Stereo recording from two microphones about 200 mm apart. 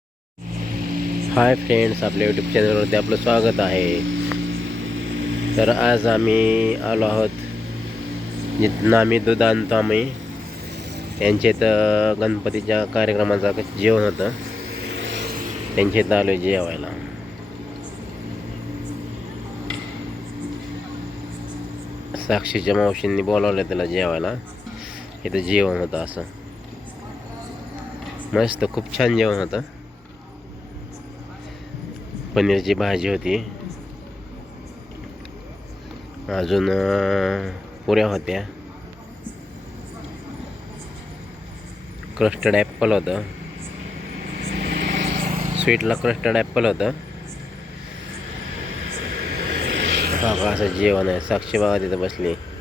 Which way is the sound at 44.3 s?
60° right (ahead or behind).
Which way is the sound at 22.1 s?
5° right (ahead or behind).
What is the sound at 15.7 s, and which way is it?
Speech, 5° right (ahead or behind).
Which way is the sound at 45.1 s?
40° right (ahead or behind).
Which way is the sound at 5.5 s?
5° right (ahead or behind).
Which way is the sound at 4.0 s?
75° right (ahead or behind).